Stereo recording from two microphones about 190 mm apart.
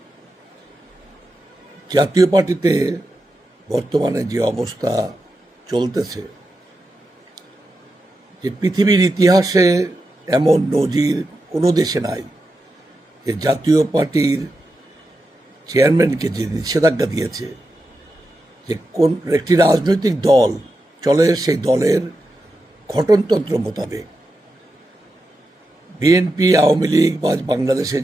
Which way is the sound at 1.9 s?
20° right (ahead or behind).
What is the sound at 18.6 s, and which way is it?
A man's voice, 20° right (ahead or behind).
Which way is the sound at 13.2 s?
20° right (ahead or behind).